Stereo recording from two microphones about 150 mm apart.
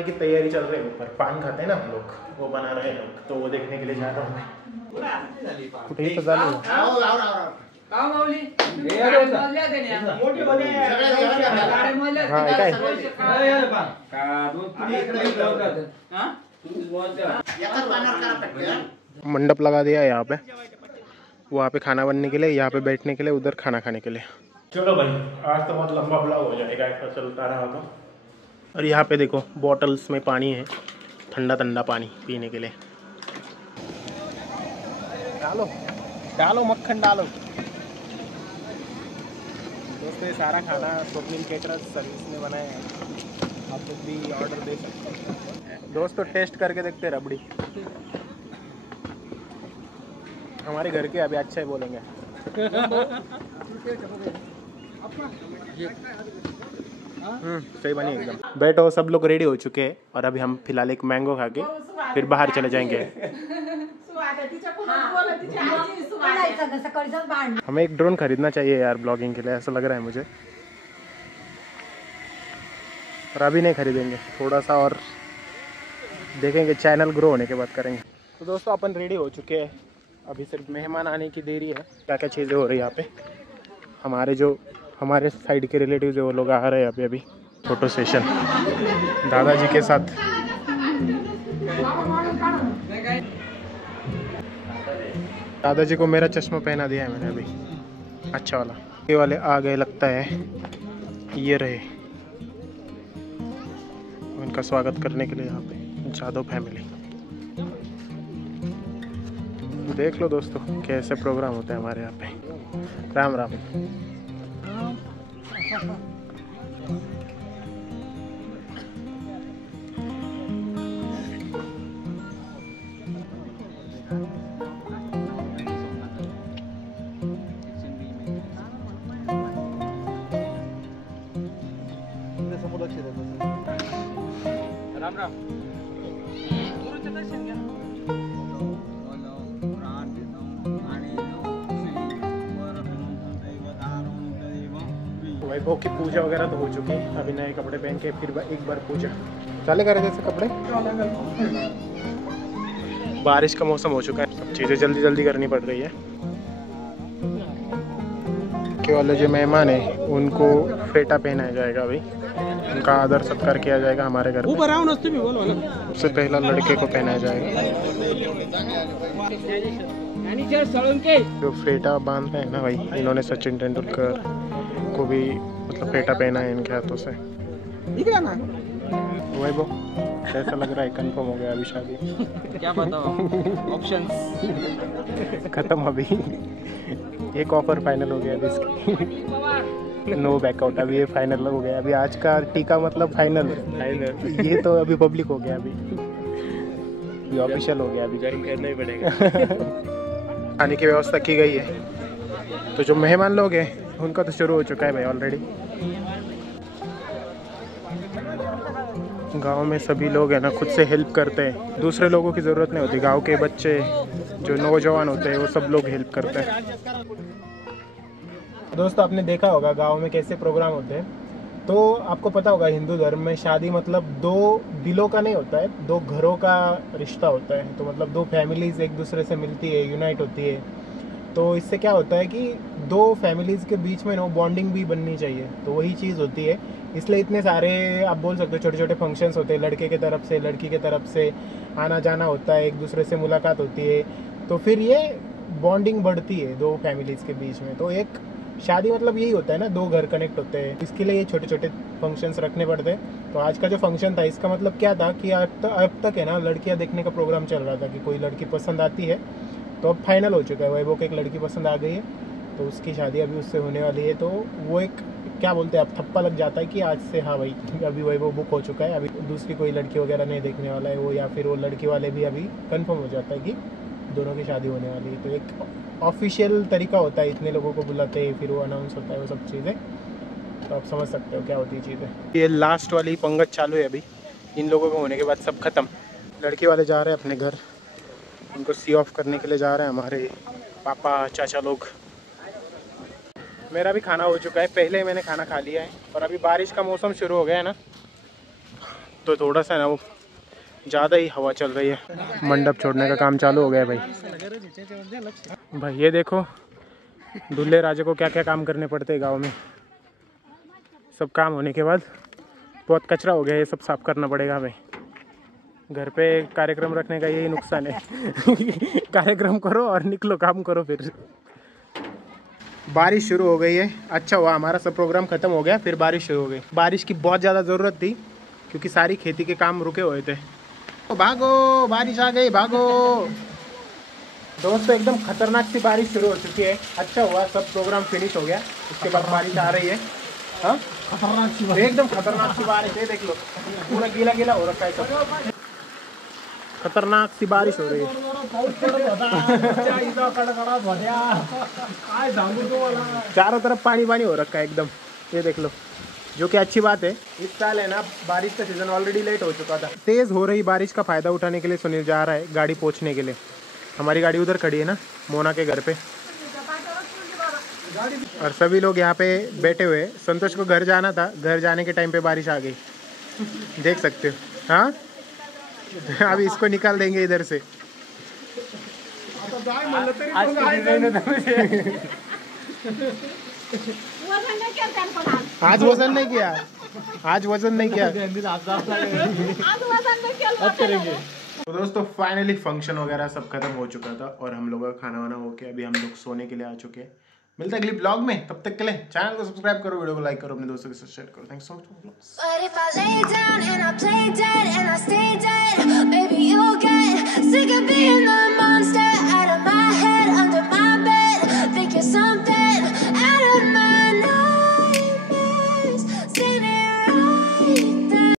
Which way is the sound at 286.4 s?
25° left (ahead or behind).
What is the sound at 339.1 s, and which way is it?
Speech, 20° right (ahead or behind).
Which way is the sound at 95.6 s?
20° right (ahead or behind).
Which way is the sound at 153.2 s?
35° right (ahead or behind).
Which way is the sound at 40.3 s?
55° right (ahead or behind).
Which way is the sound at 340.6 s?
10° right (ahead or behind).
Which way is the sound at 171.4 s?
30° right (ahead or behind).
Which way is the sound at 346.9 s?
5° right (ahead or behind).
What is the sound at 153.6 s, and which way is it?
Speech, 10° right (ahead or behind).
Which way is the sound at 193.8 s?
5° right (ahead or behind).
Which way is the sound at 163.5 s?
Centre (ahead or behind).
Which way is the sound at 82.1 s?
15° right (ahead or behind).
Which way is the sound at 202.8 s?
35° right (ahead or behind).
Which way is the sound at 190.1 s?
15° right (ahead or behind).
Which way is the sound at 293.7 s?
10° right (ahead or behind).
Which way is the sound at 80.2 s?
25° right (ahead or behind).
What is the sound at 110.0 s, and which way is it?
Speech, centre (ahead or behind).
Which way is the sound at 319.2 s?
30° right (ahead or behind).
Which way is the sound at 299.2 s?
5° left (ahead or behind).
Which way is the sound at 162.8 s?
10° left (ahead or behind).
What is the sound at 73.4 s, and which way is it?
Speech, 15° right (ahead or behind).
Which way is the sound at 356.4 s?
15° right (ahead or behind).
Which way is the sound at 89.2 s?
5° right (ahead or behind).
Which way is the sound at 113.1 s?
5° right (ahead or behind).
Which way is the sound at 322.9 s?
15° right (ahead or behind).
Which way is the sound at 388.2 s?
20° right (ahead or behind).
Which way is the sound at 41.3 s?
75° right (ahead or behind).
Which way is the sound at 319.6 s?
15° right (ahead or behind).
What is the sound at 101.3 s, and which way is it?
A man's voice, 10° right (ahead or behind).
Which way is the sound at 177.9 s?
40° right (ahead or behind).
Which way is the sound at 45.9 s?
10° right (ahead or behind).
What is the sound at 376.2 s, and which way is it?
Speech, 5° right (ahead or behind).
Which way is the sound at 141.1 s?
Centre (ahead or behind).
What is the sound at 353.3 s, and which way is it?
Speech, 15° right (ahead or behind).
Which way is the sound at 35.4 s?
40° right (ahead or behind).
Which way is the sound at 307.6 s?
5° right (ahead or behind).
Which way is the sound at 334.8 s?
20° right (ahead or behind).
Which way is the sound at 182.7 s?
40° right (ahead or behind).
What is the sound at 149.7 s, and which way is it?
Speech, 25° right (ahead or behind).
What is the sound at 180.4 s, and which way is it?
Speech, 10° right (ahead or behind).